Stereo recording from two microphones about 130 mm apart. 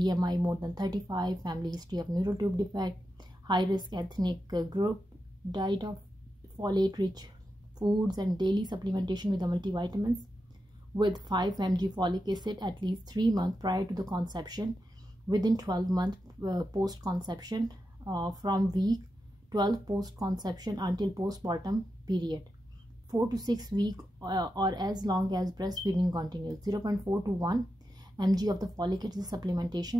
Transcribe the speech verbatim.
B M I more than thirty-five, family history of neurotube defect, high risk ethnic group, diet of folate rich foods and daily supplementation with the multivitamins with five milligrams folic acid at least three months prior to the conception, within twelve months uh, post conception, uh, from week twelve post conception until postpartum period, four to six weeks uh, or as long as breastfeeding continues. Zero point four to one milligrams of the folic acid supplementation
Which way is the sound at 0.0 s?
30° right (ahead or behind).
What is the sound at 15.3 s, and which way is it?
Speech, 30° right (ahead or behind).